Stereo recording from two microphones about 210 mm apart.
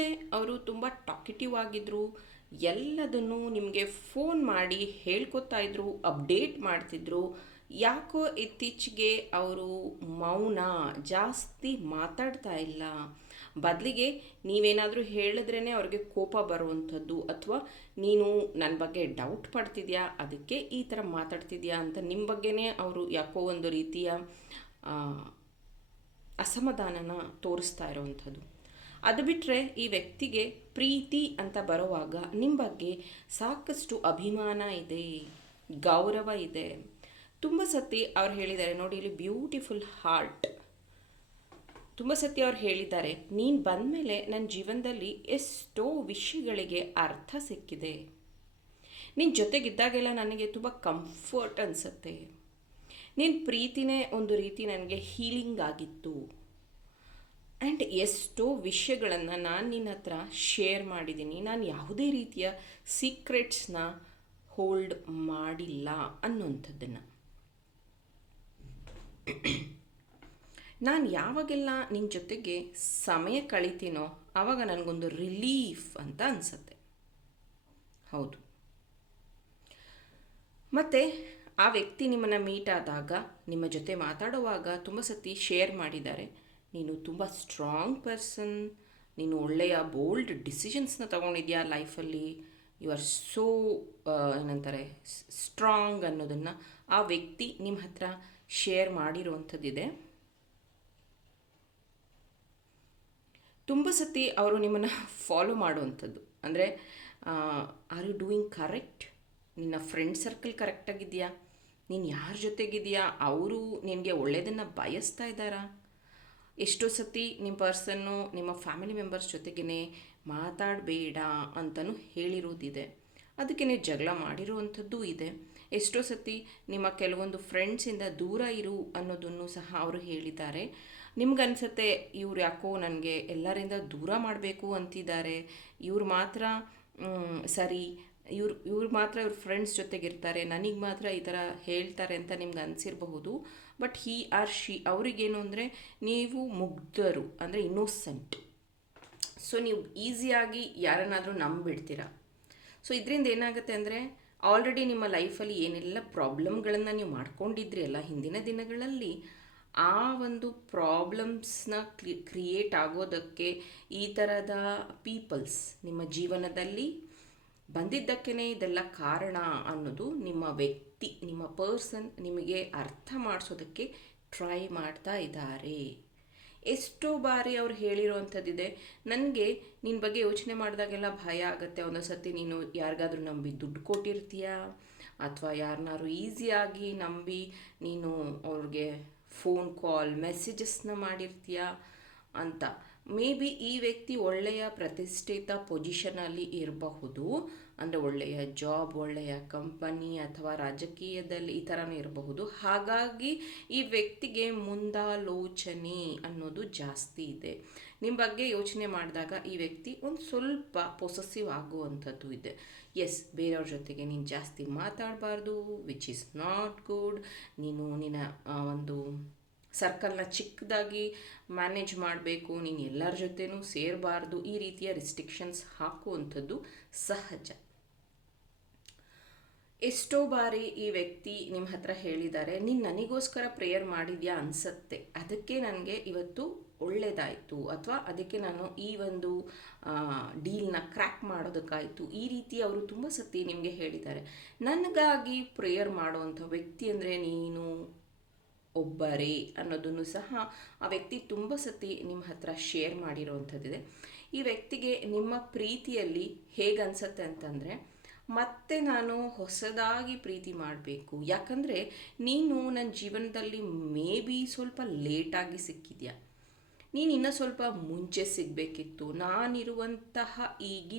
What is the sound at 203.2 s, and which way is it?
Speech, 45° right (ahead or behind).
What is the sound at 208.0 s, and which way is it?
Speech, 45° right (ahead or behind).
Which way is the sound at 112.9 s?
40° right (ahead or behind).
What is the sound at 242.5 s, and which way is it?
A woman's voice, 45° right (ahead or behind).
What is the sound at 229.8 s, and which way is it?
A woman's voice, 45° right (ahead or behind).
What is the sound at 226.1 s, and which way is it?
A woman's voice, 45° right (ahead or behind).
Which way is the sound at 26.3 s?
35° right (ahead or behind).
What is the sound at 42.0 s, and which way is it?
A woman's voice, 30° right (ahead or behind).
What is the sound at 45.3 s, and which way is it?
Speech, 35° right (ahead or behind).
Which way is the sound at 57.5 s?
35° right (ahead or behind).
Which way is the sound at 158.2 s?
45° right (ahead or behind).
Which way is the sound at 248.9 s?
45° right (ahead or behind).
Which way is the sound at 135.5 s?
40° right (ahead or behind).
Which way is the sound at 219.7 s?
45° right (ahead or behind).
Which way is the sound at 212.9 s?
45° right (ahead or behind).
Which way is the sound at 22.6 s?
35° right (ahead or behind).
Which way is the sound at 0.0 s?
35° right (ahead or behind).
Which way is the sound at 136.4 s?
40° right (ahead or behind).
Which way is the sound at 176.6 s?
45° right (ahead or behind).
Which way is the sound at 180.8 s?
45° right (ahead or behind).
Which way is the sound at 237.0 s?
45° right (ahead or behind).